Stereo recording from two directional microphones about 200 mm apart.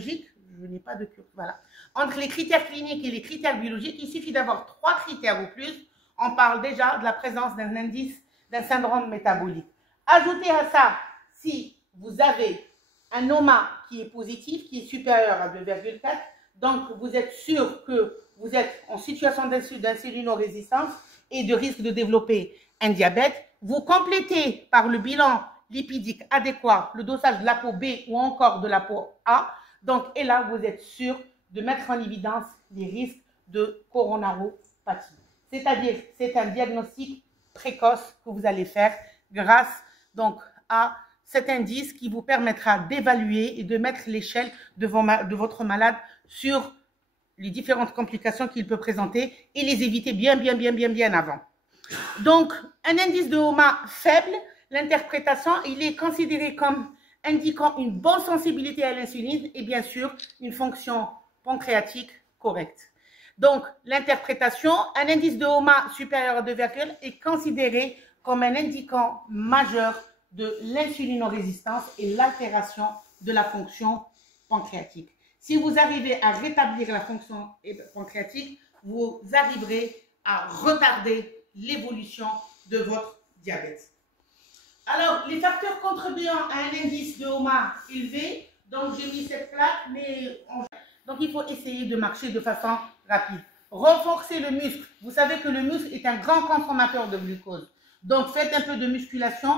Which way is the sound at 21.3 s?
Centre (ahead or behind).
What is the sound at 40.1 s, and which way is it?
A woman's voice, centre (ahead or behind).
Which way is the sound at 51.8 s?
Centre (ahead or behind).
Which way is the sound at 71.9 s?
35° left (ahead or behind).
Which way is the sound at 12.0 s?
25° right (ahead or behind).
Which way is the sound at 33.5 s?
Centre (ahead or behind).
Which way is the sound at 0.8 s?
5° left (ahead or behind).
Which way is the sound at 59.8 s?
10° right (ahead or behind).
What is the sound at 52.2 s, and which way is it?
A woman's voice, centre (ahead or behind).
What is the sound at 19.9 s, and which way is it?
A woman's voice, 15° right (ahead or behind).